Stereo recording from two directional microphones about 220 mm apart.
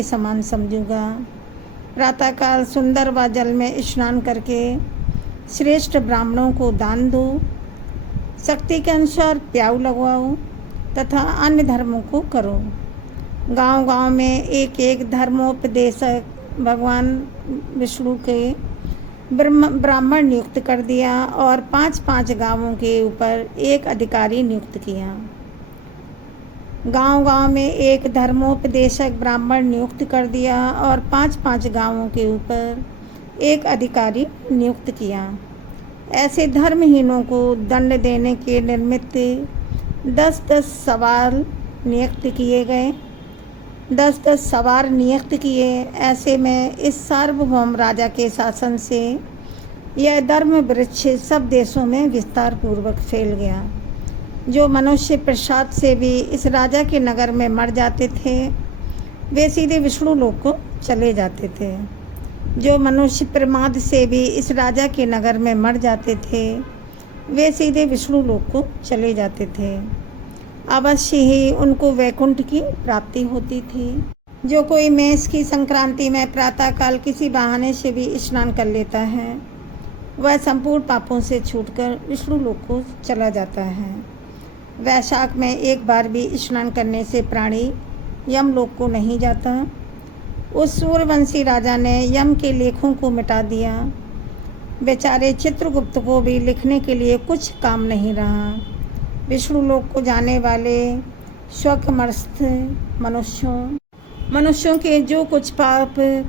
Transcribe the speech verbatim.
समान समझूंगा। प्रातःकाल सुंदर व जल में स्नान करके श्रेष्ठ ब्राह्मणों को दान दो, शक्ति के अनुसार प्याऊ लगवाओ तथा अन्य धर्मों को करो। गांव-गांव में एक एक धर्मोपदेशक भगवान विष्णु के ब्राह्मण नियुक्त कर दिया और पांच पांच गांवों के ऊपर एक अधिकारी नियुक्त किया। गांव-गांव में एक धर्मोपदेशक ब्राह्मण नियुक्त कर दिया और पांच पांच गांवों के ऊपर एक अधिकारी नियुक्त किया। ऐसे धर्महीनों को दंड देने के निमित्त दस दस सवार नियुक्त किए गए दस दस सवार नियुक्त किए। ऐसे में इस सार्वभौम राजा के शासन से यह धर्म वृक्ष सब देशों में विस्तार पूर्वक फैल गया। जो मनुष्य प्रसाद से भी इस राजा के नगर में मर जाते थे वे सीधे विष्णु लोक को चले जाते थे। जो मनुष्य प्रमाद से भी इस राजा के नगर में मर जाते थे वे सीधे विष्णु लोक को चले जाते थे। अवश्य ही उनको वैकुंठ की प्राप्ति होती थी। जो कोई मेष की संक्रांति में प्रातःकाल किसी बहाने से भी स्नान कर लेता है वह संपूर्ण पापों से छूटकर विष्णु लोक को चला जाता है। वैशाख में एक बार भी स्नान करने से प्राणी यमलोक को नहीं जाता। उस सूर्यवंशी राजा ने यम के लेखों को मिटा दिया। बेचारे चित्रगुप्त को भी लिखने के लिए कुछ काम नहीं रहा। विष्णु लोक को जाने वाले स्वकमर्स्थ मनुष्यों मनुष्यों के जो कुछ पाप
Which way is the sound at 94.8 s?
30° right (ahead or behind).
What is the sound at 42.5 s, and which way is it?
A woman's voice, 30° right (ahead or behind).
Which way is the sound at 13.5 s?
30° right (ahead or behind).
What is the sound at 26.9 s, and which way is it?
A woman's voice, 30° right (ahead or behind).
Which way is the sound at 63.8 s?
35° right (ahead or behind).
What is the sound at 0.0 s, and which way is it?
A woman's voice, 30° right (ahead or behind).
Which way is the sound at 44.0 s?
25° right (ahead or behind).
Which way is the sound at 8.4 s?
30° right (ahead or behind).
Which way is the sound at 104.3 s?
35° right (ahead or behind).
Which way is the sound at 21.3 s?
30° right (ahead or behind).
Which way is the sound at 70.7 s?
30° right (ahead or behind).